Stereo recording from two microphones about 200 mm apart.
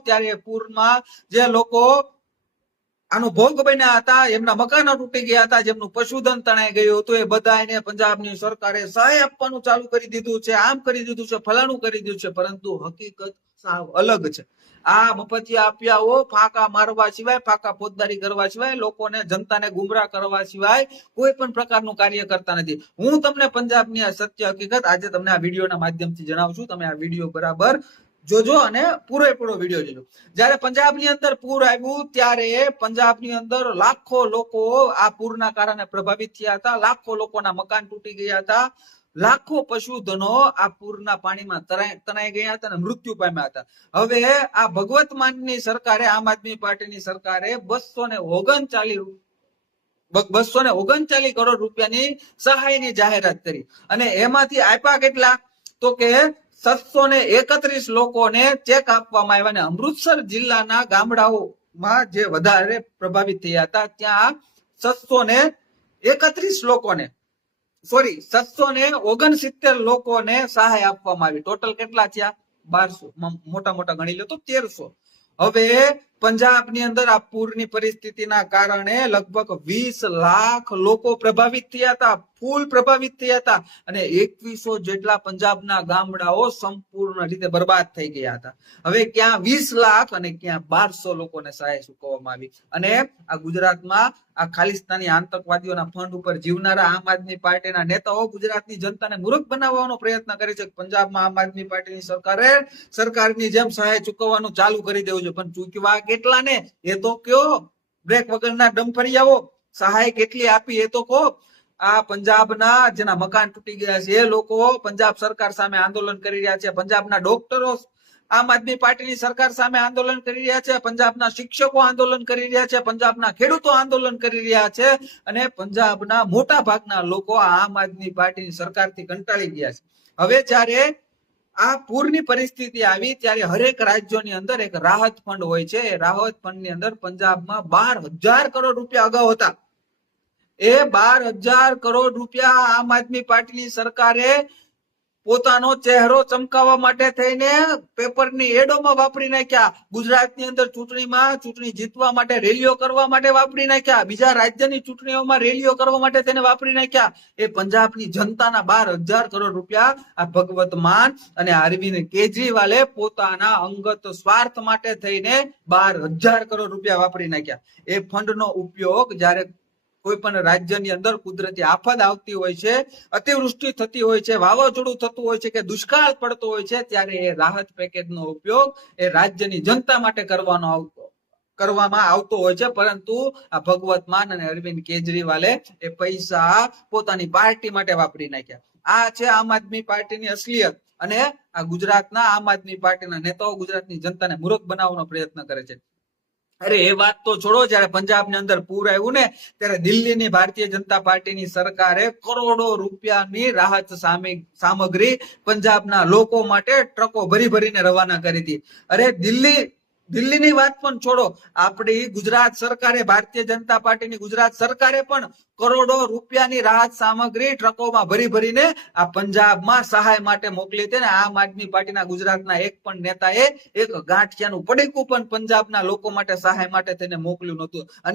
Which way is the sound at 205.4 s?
15° left (ahead or behind).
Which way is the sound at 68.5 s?
15° left (ahead or behind).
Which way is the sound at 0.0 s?
15° left (ahead or behind).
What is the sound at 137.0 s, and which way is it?
Speech, 15° left (ahead or behind).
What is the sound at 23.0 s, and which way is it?
Speech, 15° left (ahead or behind).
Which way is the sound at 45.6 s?
15° left (ahead or behind).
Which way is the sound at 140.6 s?
15° left (ahead or behind).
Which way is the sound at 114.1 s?
15° left (ahead or behind).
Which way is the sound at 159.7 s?
15° left (ahead or behind).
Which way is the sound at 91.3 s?
15° left (ahead or behind).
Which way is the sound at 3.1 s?
15° left (ahead or behind).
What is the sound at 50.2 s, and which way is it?
A man's voice, 15° left (ahead or behind).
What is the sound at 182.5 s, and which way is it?
A man's voice, 20° left (ahead or behind).